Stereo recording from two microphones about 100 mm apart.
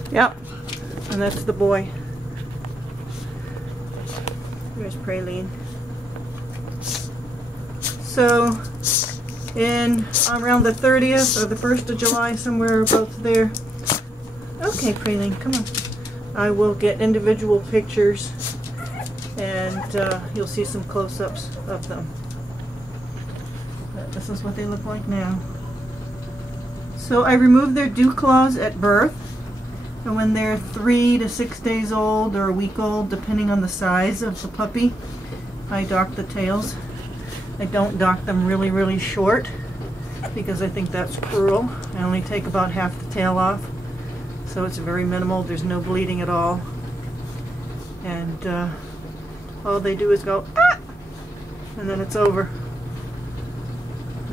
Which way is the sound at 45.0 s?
15° left (ahead or behind).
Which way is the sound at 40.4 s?
25° left (ahead or behind).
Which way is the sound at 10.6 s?
5° left (ahead or behind).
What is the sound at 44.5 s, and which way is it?
Speech, centre (ahead or behind).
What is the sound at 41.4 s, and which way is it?
A woman's voice, 15° left (ahead or behind).